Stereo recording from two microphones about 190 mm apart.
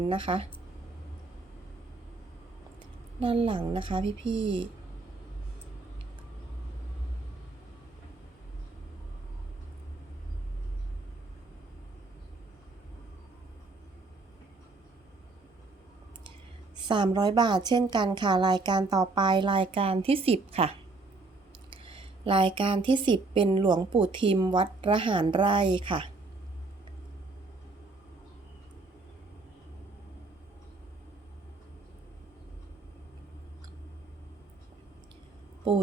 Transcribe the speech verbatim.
นะคะด้านหลังนะคะพี่ๆสามร้อยบาทเช่นกันค่ะรายการต่อไปรายการที่สิบค่ะรายการที่สิบเป็นหลวงปู่ทิมวัดระหารไร่ค่ะปู่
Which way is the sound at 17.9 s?
25° right (ahead or behind).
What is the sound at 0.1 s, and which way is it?
A woman's voice, 25° right (ahead or behind).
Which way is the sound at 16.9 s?
20° right (ahead or behind).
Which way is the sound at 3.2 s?
30° right (ahead or behind).